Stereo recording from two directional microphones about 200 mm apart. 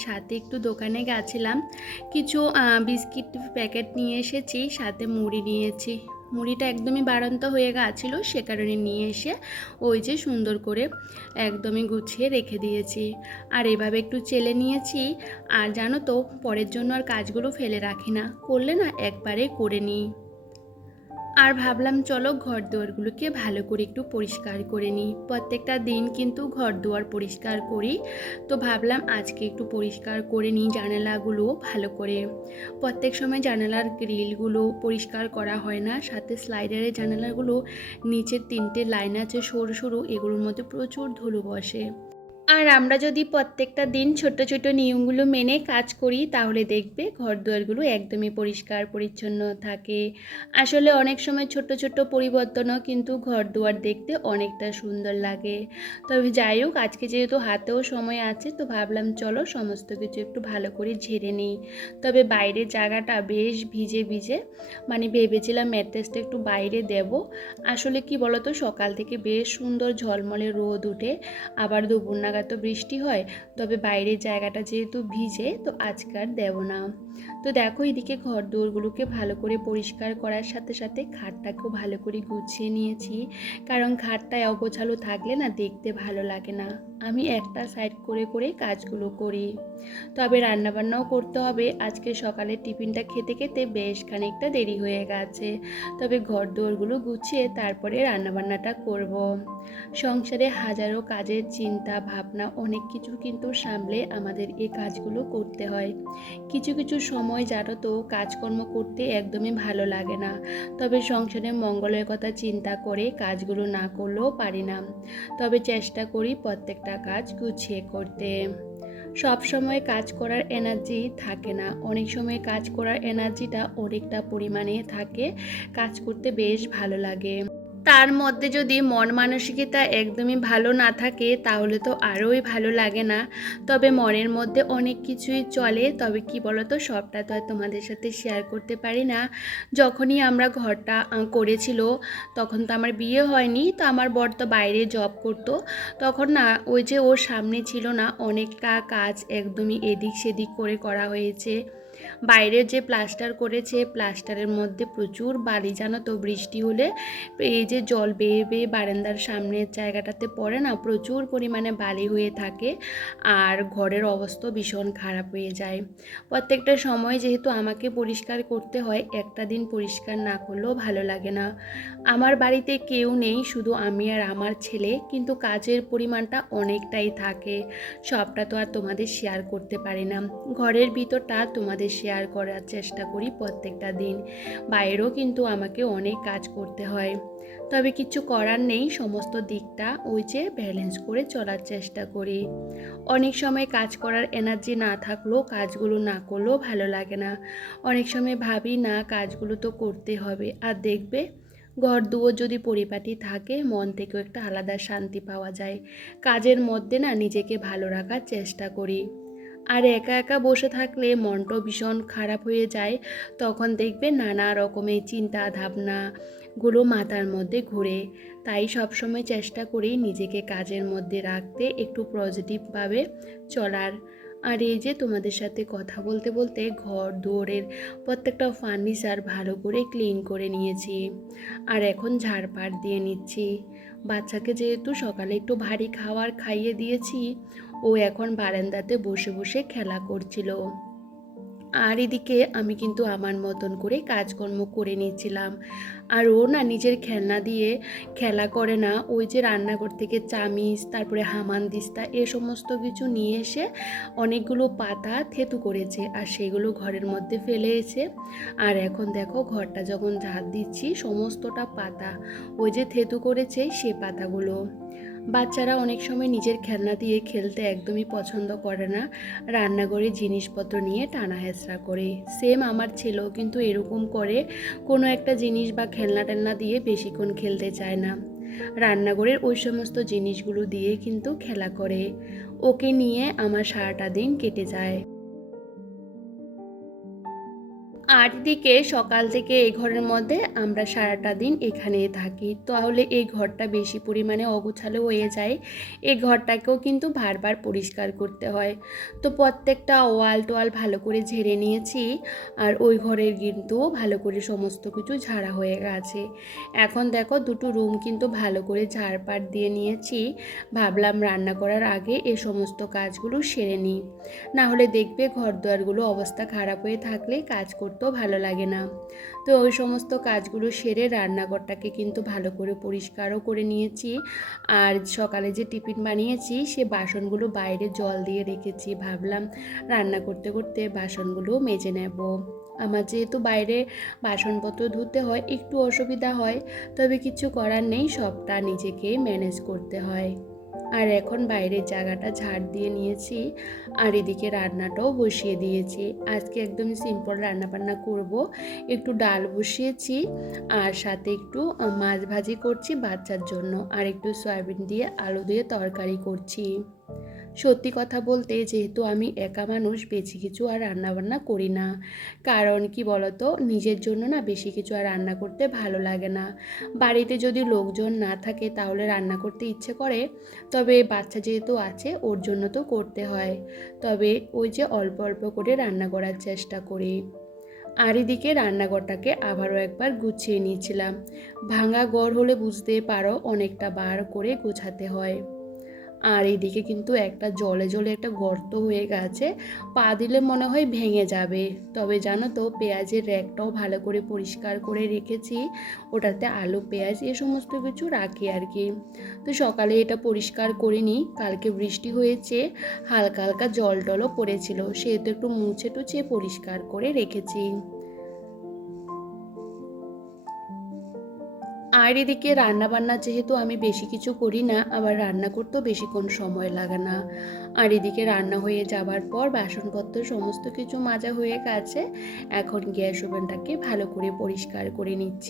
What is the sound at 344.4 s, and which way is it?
A woman's voice, 40° left (ahead or behind).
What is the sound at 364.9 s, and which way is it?
Speech, 40° left (ahead or behind).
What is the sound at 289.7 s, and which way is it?
A woman's voice, 40° left (ahead or behind).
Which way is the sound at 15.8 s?
35° left (ahead or behind).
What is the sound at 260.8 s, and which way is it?
A woman's voice, 35° left (ahead or behind).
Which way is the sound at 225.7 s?
35° left (ahead or behind).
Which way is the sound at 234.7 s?
35° left (ahead or behind).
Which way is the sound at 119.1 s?
35° left (ahead or behind).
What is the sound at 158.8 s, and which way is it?
A woman's voice, 5° left (ahead or behind).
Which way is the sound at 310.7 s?
40° left (ahead or behind).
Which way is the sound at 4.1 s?
5° left (ahead or behind).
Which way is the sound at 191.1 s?
40° left (ahead or behind).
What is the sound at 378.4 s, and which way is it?
A woman's voice, 40° left (ahead or behind).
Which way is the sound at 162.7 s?
40° left (ahead or behind).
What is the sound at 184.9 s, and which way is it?
Speech, 35° left (ahead or behind).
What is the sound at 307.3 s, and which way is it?
Speech, 35° left (ahead or behind).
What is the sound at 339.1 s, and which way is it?
A woman's voice, 40° left (ahead or behind).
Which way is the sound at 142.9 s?
35° left (ahead or behind).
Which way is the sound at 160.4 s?
40° left (ahead or behind).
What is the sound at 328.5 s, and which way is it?
Speech, 10° left (ahead or behind).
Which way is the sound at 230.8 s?
35° left (ahead or behind).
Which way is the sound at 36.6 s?
5° left (ahead or behind).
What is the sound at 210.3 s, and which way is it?
Speech, 35° left (ahead or behind).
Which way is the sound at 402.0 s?
45° left (ahead or behind).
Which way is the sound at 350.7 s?
45° left (ahead or behind).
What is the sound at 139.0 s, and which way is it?
Speech, 40° left (ahead or behind).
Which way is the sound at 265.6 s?
35° left (ahead or behind).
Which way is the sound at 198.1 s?
35° left (ahead or behind).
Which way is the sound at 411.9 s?
45° left (ahead or behind).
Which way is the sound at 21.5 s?
40° left (ahead or behind).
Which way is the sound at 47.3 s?
35° left (ahead or behind).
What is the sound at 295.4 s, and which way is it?
A woman's voice, 40° left (ahead or behind).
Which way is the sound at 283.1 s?
35° left (ahead or behind).